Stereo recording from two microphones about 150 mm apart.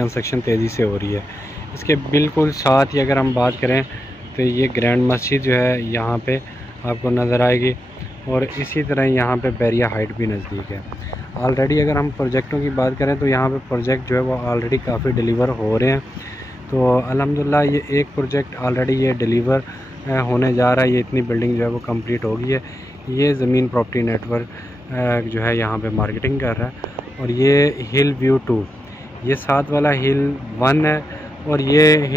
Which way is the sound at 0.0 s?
20° left (ahead or behind).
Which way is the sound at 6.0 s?
5° left (ahead or behind).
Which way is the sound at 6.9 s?
20° left (ahead or behind).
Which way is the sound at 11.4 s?
20° left (ahead or behind).